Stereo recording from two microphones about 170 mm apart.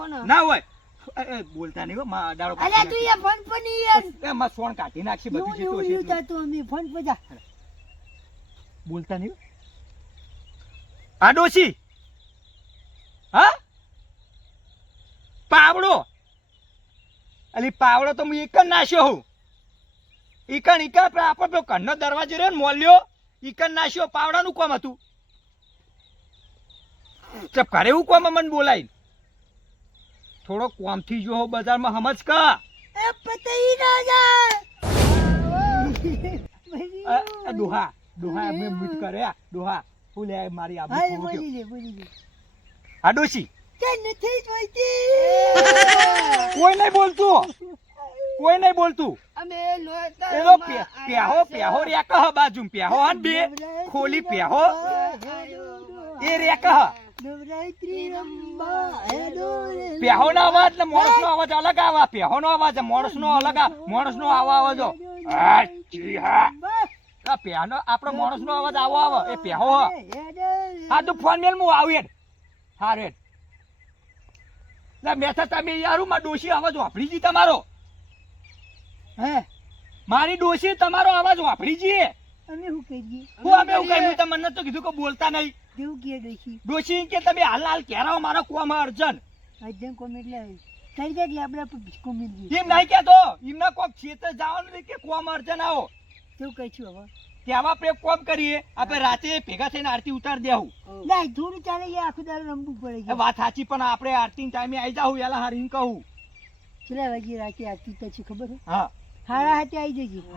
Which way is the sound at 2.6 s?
25° right (ahead or behind).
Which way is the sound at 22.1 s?
5° left (ahead or behind).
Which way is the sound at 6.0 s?
30° right (ahead or behind).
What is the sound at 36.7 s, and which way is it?
Speech, 15° right (ahead or behind).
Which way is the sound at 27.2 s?
15° right (ahead or behind).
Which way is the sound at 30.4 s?
Centre (ahead or behind).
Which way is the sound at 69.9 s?
15° right (ahead or behind).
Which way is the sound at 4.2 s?
15° right (ahead or behind).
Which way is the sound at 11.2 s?
5° right (ahead or behind).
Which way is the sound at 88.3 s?
10° right (ahead or behind).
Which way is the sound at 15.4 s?
5° right (ahead or behind).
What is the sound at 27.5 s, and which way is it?
A man's voice, centre (ahead or behind).